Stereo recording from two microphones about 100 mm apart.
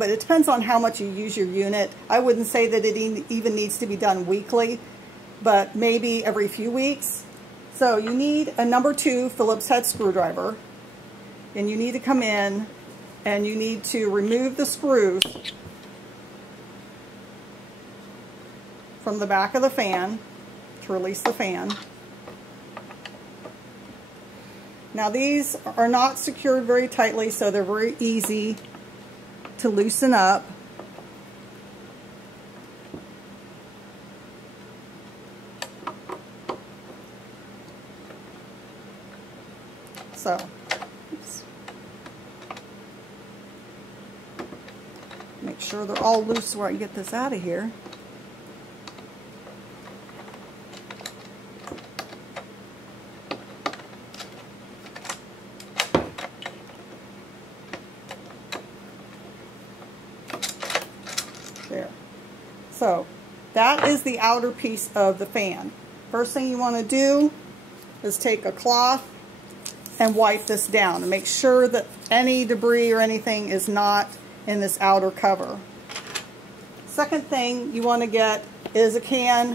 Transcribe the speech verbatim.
but it depends on how much you use your unit. I wouldn't say that it even needs to be done weekly, but maybe every few weeks. So you need a number two Phillips head screwdriver, and you need to come in and you need to remove the screws from the back of the fan to release the fan. Now these are not secured very tightly, so they're very easy to loosen up. So, oops. Make sure they're all loose where I can get this out of here. There. So that is the outer piece of the fan. First thing you want to do is take a cloth and wipe this down and make sure that any debris or anything is not in this outer cover. Second thing you want to get is a can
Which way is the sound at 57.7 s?
Centre (ahead or behind).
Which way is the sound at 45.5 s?
25° right (ahead or behind).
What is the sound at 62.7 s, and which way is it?
A woman's voice, 20° right (ahead or behind).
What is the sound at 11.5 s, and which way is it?
Speech, 20° right (ahead or behind).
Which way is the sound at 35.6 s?
Centre (ahead or behind).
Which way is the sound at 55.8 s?
Centre (ahead or behind).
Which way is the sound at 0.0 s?
25° right (ahead or behind).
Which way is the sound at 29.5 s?
25° right (ahead or behind).